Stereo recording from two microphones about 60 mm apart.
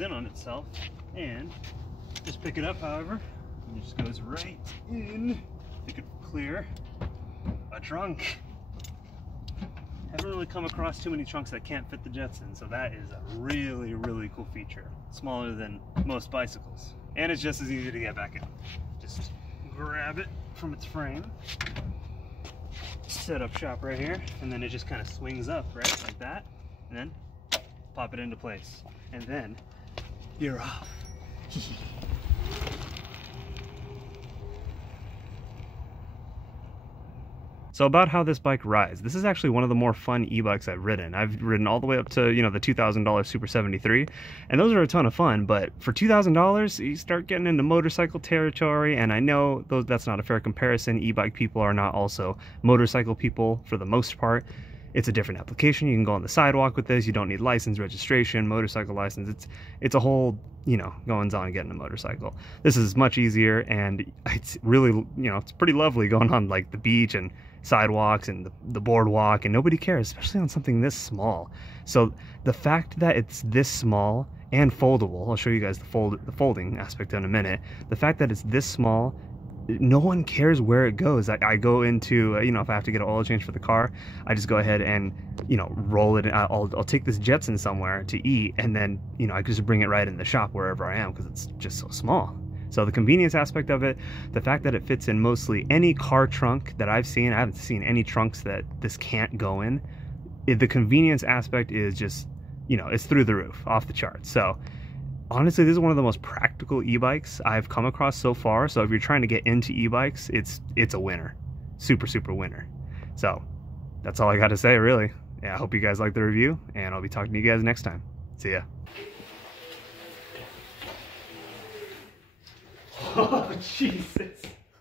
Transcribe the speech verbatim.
in on itself, and just pick it up, however, and it just goes right in. You could clear a trunk. Haven't really come across too many trunks that can't fit the Jetson, so that is a really, really cool feature. Smaller than most bicycles. And it's just as easy to get back in. Just grab it from its frame, set up shop right here, and then it just kind of swings up, right, like that, and then pop it into place. And then you're off. So about how this bike rides, this is actually one of the more fun e-bikes I've ridden. I've ridden all the way up to, you know, the two thousand dollar Super seventy-three, and those are a ton of fun, but for two thousand dollars, you start getting into motorcycle territory, and I know those, that's not a fair comparison. E-bike people are not also motorcycle people for the most part. It's a different application. You can go on the sidewalk with this. You don't need license, registration, motorcycle license. It's it's a whole, you know, goings on getting a motorcycle. This is much easier, and it's really, you know, it's pretty lovely going on like the beach and sidewalks and the, the boardwalk, and nobody cares, especially on something this small. So the fact that it's this small and foldable, I'll show you guys the fold the folding aspect in a minute. The fact that it's this small, no one cares where it goes. I, I go into, uh, you know, if I have to get an oil change for the car, I just go ahead and, you know, roll it. I'll, I'll take this Jetson somewhere to eat, and then, you know, I can just bring it right in the shop wherever I am because it's just so small. So the convenience aspect of it, the fact that it fits in mostly any car trunk that I've seen, I haven't seen any trunks that this can't go in. It, the convenience aspect is just, you know, it's through the roof, off the charts. So honestly, this is one of the most practical e-bikes I've come across so far. So if you're trying to get into e-bikes, it's it's a winner. Super, super winner. So that's all I got to say, really. Yeah, I hope you guys like the review, and I'll be talking to you guys next time. See ya. Oh, Jesus.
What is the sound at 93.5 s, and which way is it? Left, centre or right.
Speech, left.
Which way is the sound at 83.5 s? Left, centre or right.
Left.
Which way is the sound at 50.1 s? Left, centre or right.
Left.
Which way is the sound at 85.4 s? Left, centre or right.
Left.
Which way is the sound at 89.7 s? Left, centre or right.
Left.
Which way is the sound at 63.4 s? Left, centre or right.
Left.